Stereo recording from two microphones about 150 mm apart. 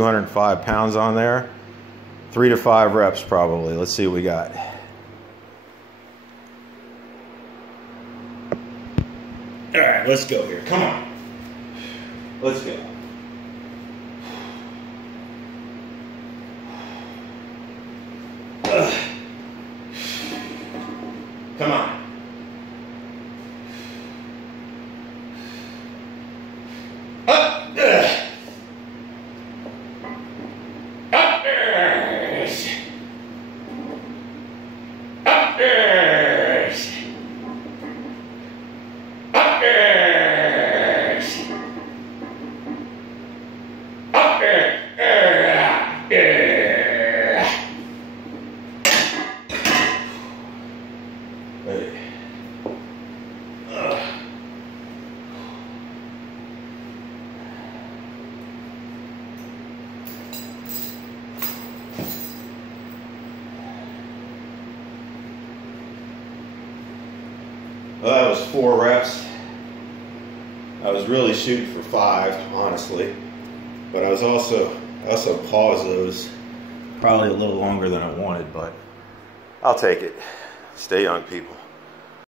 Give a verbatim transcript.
two hundred five pounds on there. Three to five reps probably. Let's see what we got. All right, let's go here. Come on. Let's go. Ugh. Come on. Up. Ugh. Up. Yes. Up. Yes. Up. Yes. Up. Yes. Hey. Uh. Well, that was four reps. I was really shooting for five, honestly, but I was also I also paused those probably a little longer than I wanted, but I'll take it. Stay young, people.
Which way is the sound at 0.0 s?
15° left (ahead or behind).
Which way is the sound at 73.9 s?
65° left (ahead or behind).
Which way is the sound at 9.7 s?
70° left (ahead or behind).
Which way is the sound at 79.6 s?
20° left (ahead or behind).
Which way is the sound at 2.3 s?
10° left (ahead or behind).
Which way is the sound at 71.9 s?
40° left (ahead or behind).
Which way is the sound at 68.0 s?
25° left (ahead or behind).